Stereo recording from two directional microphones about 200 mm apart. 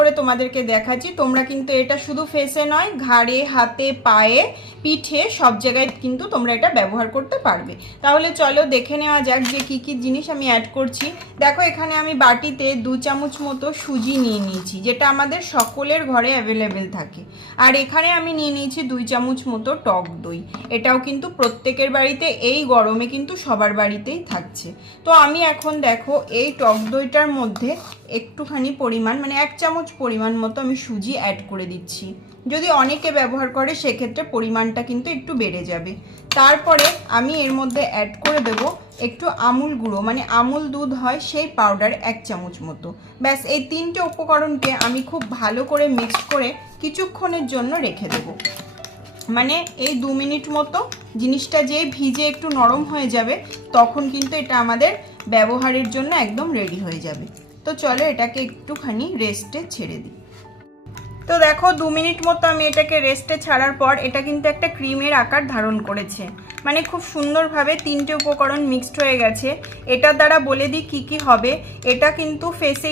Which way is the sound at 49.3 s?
20° left (ahead or behind).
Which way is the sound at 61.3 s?
15° left (ahead or behind).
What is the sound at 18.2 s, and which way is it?
A woman's voice, 20° left (ahead or behind).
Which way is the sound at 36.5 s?
25° left (ahead or behind).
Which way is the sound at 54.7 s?
20° left (ahead or behind).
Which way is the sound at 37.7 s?
20° left (ahead or behind).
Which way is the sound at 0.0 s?
25° left (ahead or behind).